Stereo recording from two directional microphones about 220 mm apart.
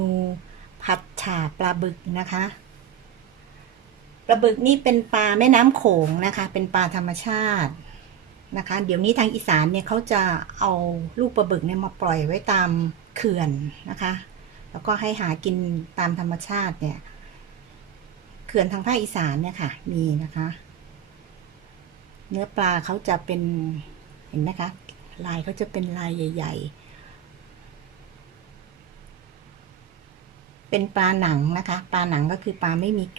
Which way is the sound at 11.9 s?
30° right (ahead or behind).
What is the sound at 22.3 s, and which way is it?
A woman's voice, 30° right (ahead or behind).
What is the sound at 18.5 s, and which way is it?
A woman's voice, 30° right (ahead or behind).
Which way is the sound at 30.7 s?
30° right (ahead or behind).